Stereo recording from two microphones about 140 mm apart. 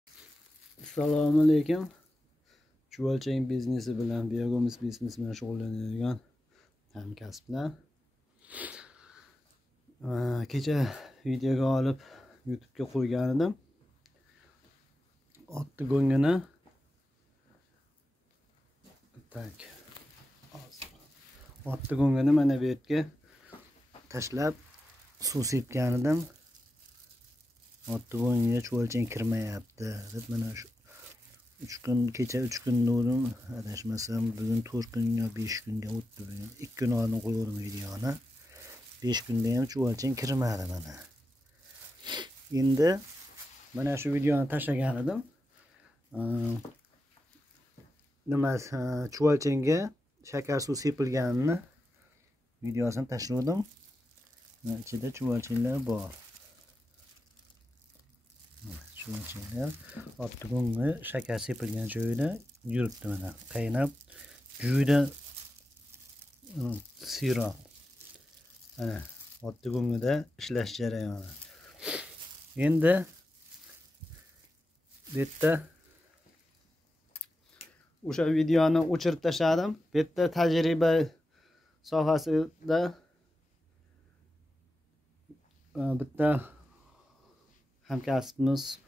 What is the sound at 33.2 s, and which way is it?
Speech, 10° right (ahead or behind).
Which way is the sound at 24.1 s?
20° right (ahead or behind).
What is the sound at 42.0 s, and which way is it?
Speech, 35° right (ahead or behind).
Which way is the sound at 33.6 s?
25° right (ahead or behind).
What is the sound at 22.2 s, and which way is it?
Speech, centre (ahead or behind).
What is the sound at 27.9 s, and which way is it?
Speech, 15° right (ahead or behind).